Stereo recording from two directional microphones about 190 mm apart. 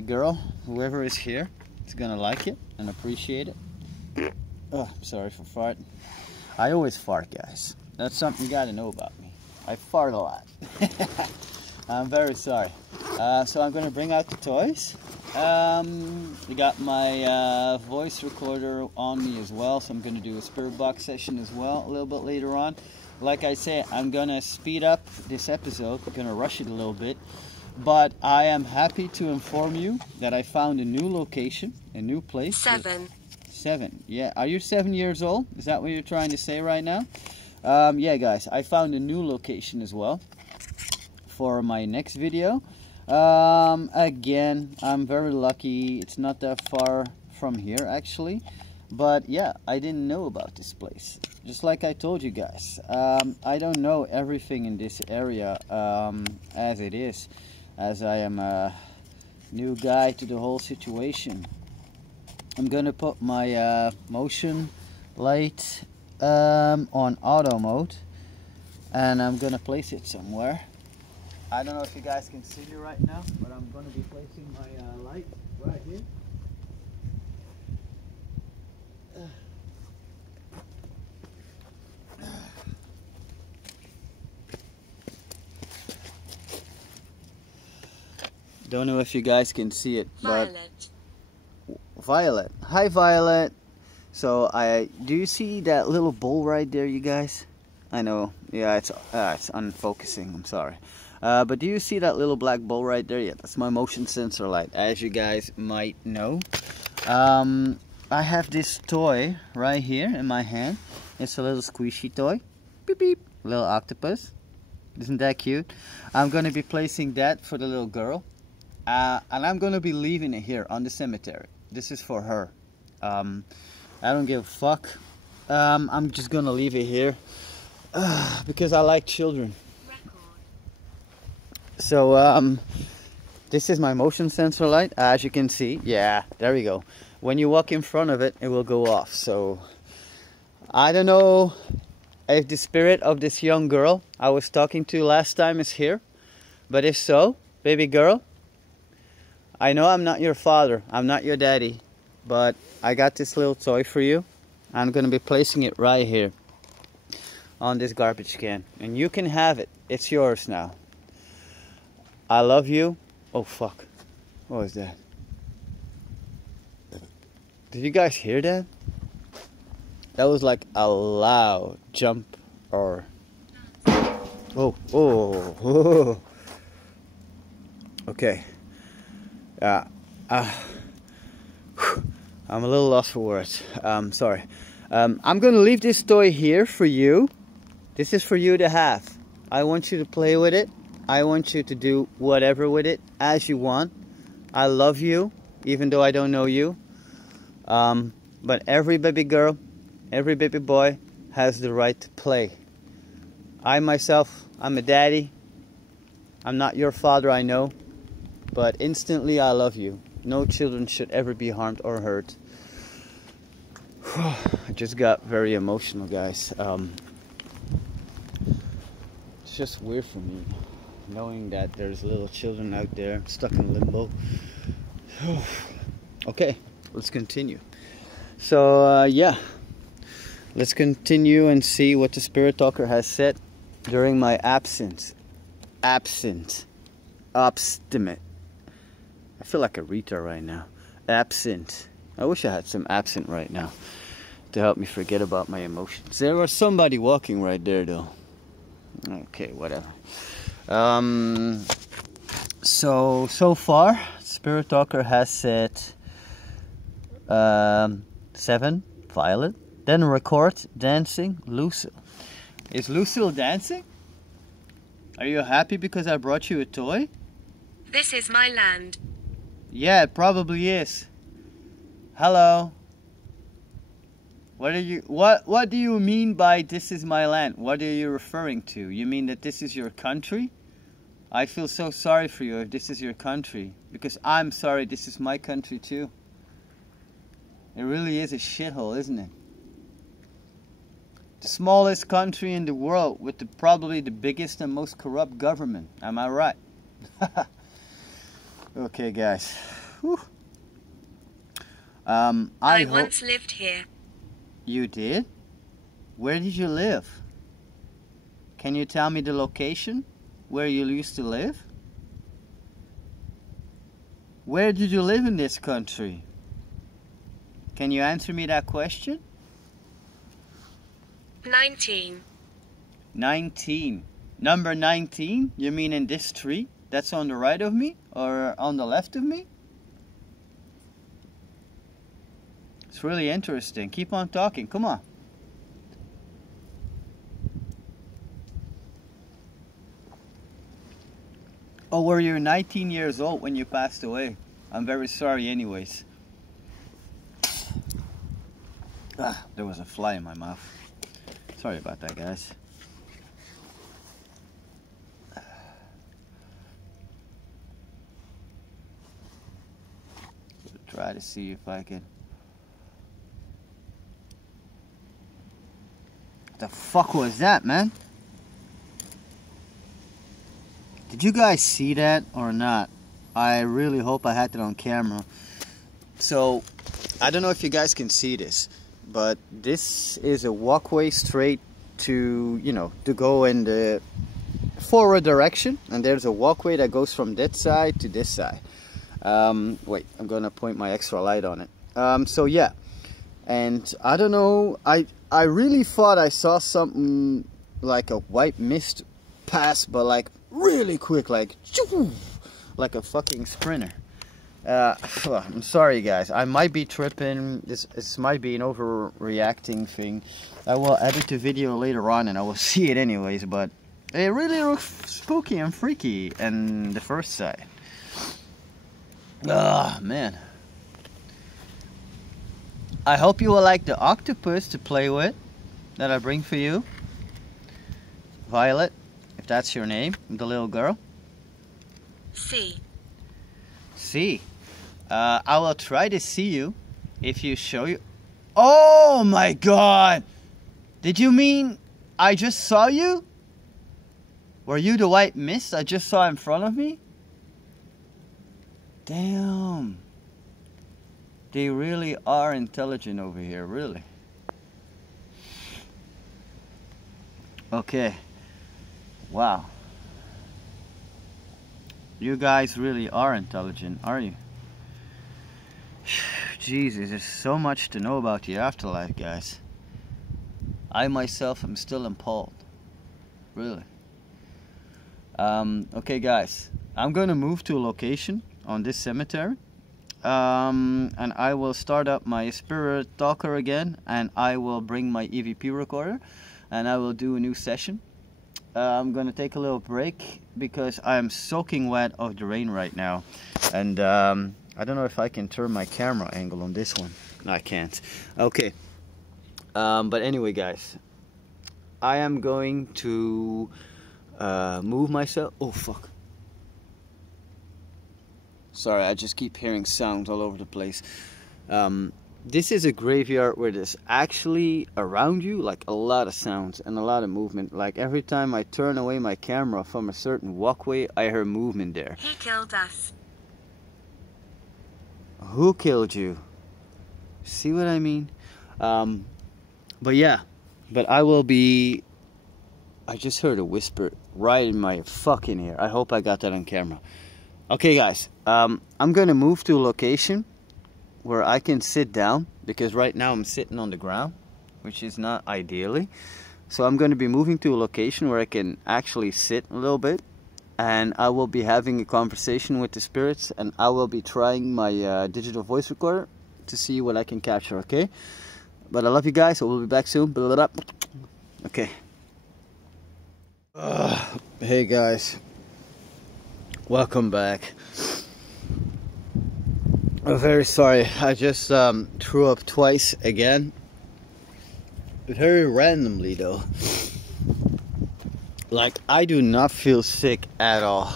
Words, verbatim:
Girl, whoever is here, is gonna like it and appreciate it. Oh, sorry for farting. I always fart, guys. That's something you gotta know about me. I fart a lot. I'm very sorry. Uh, so I'm gonna bring out the toys. Um, we got my uh, voice recorder on me as well, so I'm gonna do a spirit box session as well a little bit later on. Like I say, I'm gonna speed up this episode. I'm gonna rush it a little bit. But I am happy to inform you that I found a new location, a new place. Seven. Seven. Yeah. Are you seven years old? Is that what you're trying to say right now? Um, yeah, guys. I found a new location as well for my next video. Um, again, I'm very lucky. It's not that far from here, actually. But yeah, I didn't know about this place. Just like I told you guys. Um, I don't know everything in this area um, as it is. As I am a new guy to the whole situation. I'm gonna put my uh, motion light um, on auto mode, and I'm gonna place it somewhere. I don't know if you guys can see me right now, but I'm gonna be placing my uh, light right here. Don't know if you guys can see it, but Violet. Violet. Hi, Violet. So I do you see that little bowl right there, you guys? I know. Yeah, it's uh, it's unfocusing. I'm sorry. Uh, but do you see that little black bowl right there? Yeah, that's my motion sensor light, as you guys might know. Um, I have this toy right here in my hand. It's a little squishy toy. Beep beep. Little octopus. Isn't that cute? I'm gonna be placing that for the little girl. Uh, and I'm gonna be leaving it here on the cemetery. This is for her. Um, I don't give a fuck. Um, I'm just gonna leave it here uh, because I like children. Record. So um, this is my motion sensor light. As you can see, yeah, there we go. When you walk in front of it, it will go off. So I don't know if the spirit of this young girl I was talking to last time is here, but if so, baby girl, I know I'm not your father, I'm not your daddy, but I got this little toy for you. I'm going to be placing it right here on this garbage can. And you can have it. It's yours now. I love you. Oh, fuck. What was that? Did you guys hear that? That was like a loud jump or... Oh, oh, oh. Okay. Yeah, uh, I'm a little lost for words. Um, sorry. Um, I'm gonna leave this toy here for you. This is for you to have. I want you to play with it. I want you to do whatever with it as you want. I love you, even though I don't know you. Um, but every baby girl, every baby boy has the right to play. I myself, I'm a daddy. I'm not your father, I know. But instantly I love you. No children should ever be harmed or hurt. I just got very emotional, guys. Um, it's just weird for me, knowing that there's little children out there stuck in limbo. Okay, let's continue. So, uh, yeah. Let's continue and see what the Spirit Talker has said during my absence. Absent. Obstinate. I feel like a retard right now. Absent. I wish I had some absent right now to help me forget about my emotions. There was somebody walking right there though. Okay, whatever. Um, so, so far, Spirit Talker has said um, seven, Violet. Then record, dancing, Lucille. Is Lucille dancing? Are you happy because I brought you a toy? This is my land. Yeah, it probably is. Hello. What are you what what do you mean by this is my land? What are you referring to? You mean that this is your country? I feel so sorry for you if this is your country, because I'm sorry this is my country too. It really is a shithole, isn't it? The smallest country in the world with the, probably the biggest and most corrupt government. Am I right? Okay, guys. Whew. Um, I, I once lived here. You did? Where did you live? Can you tell me the location where you used to live? Where did you live in this country? Can you answer me that question? Nineteen. Nineteen. Number nineteen? You mean in this tree? That's on the right of me? Or on the left of me? It's really interesting. Keep on talking. Come on. Oh, were you nineteen years old when you passed away? I'm very sorry anyways. Ah, there was a fly in my mouth. Sorry about that, guys. Try to see if I can. What the fuck was that, man? Did you guys see that or not? I really hope I had it on camera. So, I don't know if you guys can see this, but this is a walkway straight to, you know, to go in the forward direction. And there's a walkway that goes from that side to this side. Um, wait, I'm gonna point my extra light on it. Um, so yeah, and I don't know, I, I really thought I saw something like a white mist pass, but like really quick, like like a fucking sprinter. Uh, I'm sorry guys, I might be tripping, this, this might be an overreacting thing. I will edit the video later on and I will see it anyways, but it really looks spooky and freaky in the first side. Ah, oh, man. I hope you will like the octopus to play with that I bring for you. Violet, if that's your name, the little girl. See. See. Uh, I will try to see you if you show you. Oh my god! Did you mean I just saw you? Were you the white mist I just saw in front of me? Damn. They really are intelligent over here, really. Okay. Wow. You guys really are intelligent, are you? Jesus, there's so much to know about the afterlife, guys. I myself am still appalled. Really. Um, okay, guys. I'm going to move to a location on this cemetery. Um, and I will start up my Spirit Talker again. And I will bring my E V P recorder. And I will do a new session. Uh, I'm going to take a little break because I'm soaking wet of the rain right now. And um, I don't know if I can turn my camera angle on this one. No, I can't. Okay. Um, but anyway, guys. I am going to uh, move myself. Oh, fuck. Sorry, I just keep hearing sounds all over the place. Um, this is a graveyard where there's actually around you like a lot of sounds and a lot of movement. Like every time I turn away my camera from a certain walkway, I hear movement there. He killed us. Who killed you? See what I mean? Um, but yeah, but I will be... I just heard a whisper right in my fucking ear. I hope I got that on camera. Okay guys, um, I'm going to move to a location where I can sit down, because right now I'm sitting on the ground, which is not ideally. So I'm going to be moving to a location where I can actually sit a little bit, and I will be having a conversation with the spirits, and I will be trying my uh, digital voice recorder to see what I can capture, okay? But I love you guys, so we'll be back soon. Build it up. Okay. Uh, hey guys. Welcome back. I'm very sorry. I just um, threw up twice again. Very randomly though. Like, I do not feel sick at all.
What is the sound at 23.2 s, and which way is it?
Speech, 35° left (ahead or behind).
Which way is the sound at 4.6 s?
30° left (ahead or behind).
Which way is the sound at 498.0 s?
50° left (ahead or behind).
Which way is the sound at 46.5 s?
40° left (ahead or behind).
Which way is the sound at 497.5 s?
35° left (ahead or behind).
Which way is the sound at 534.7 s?
25° left (ahead or behind).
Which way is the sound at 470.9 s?
Centre (ahead or behind).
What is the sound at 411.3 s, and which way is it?
Speech, 5° right (ahead or behind).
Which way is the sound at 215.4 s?
15° left (ahead or behind).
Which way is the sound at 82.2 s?
20° left (ahead or behind).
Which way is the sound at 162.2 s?
10° left (ahead or behind).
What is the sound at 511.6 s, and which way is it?
Speech, 55° left (ahead or behind).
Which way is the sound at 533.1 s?
30° left (ahead or behind).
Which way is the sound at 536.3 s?
25° left (ahead or behind).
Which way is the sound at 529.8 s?
80° left.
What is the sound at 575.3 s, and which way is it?
Speech, 45° left (ahead or behind).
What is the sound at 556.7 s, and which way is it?
Speech, 25° left (ahead or behind).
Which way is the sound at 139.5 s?
25° left (ahead or behind).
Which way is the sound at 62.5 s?
30° left (ahead or behind).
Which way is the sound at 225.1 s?
40° right (ahead or behind).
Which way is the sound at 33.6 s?
35° left (ahead or behind).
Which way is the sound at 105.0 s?
50° left (ahead or behind).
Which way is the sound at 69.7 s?
35° left (ahead or behind).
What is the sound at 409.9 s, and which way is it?
Speech, 25° right (ahead or behind).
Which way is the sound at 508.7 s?
30° left (ahead or behind).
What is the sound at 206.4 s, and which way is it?
Speech, 10° left (ahead or behind).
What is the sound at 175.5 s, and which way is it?
Speech, 20° left (ahead or behind).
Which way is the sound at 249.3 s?
Centre (ahead or behind).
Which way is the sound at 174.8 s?
5° left (ahead or behind).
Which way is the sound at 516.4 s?
10° right (ahead or behind).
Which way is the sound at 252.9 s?
Centre (ahead or behind).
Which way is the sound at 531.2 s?
50° left (ahead or behind).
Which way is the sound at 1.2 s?
45° left (ahead or behind).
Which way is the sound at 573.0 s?
45° left (ahead or behind).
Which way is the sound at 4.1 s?
55° left (ahead or behind).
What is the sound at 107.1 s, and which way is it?
Speech, 25° left (ahead or behind).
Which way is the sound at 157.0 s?
30° left (ahead or behind).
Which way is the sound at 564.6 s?
30° left (ahead or behind).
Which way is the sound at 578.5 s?
35° left (ahead or behind).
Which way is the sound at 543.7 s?
25° left (ahead or behind).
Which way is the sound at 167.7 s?
10° left (ahead or behind).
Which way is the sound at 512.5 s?
45° left (ahead or behind).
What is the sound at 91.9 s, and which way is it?
Speech, 25° left (ahead or behind).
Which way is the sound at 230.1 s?
60° left (ahead or behind).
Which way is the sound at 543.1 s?
45° left (ahead or behind).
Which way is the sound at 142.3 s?
15° left (ahead or behind).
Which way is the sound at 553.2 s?
15° right (ahead or behind).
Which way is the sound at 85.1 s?
60° left (ahead or behind).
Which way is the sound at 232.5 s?
30° left (ahead or behind).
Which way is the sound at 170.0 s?
20° left (ahead or behind).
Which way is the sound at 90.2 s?
20° right (ahead or behind).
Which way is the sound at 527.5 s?
10° left (ahead or behind).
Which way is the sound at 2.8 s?
25° left (ahead or behind).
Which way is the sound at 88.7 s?
35° left (ahead or behind).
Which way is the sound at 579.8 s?
Centre (ahead or behind).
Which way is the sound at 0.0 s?
20° left (ahead or behind).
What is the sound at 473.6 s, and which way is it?
Speech, centre (ahead or behind).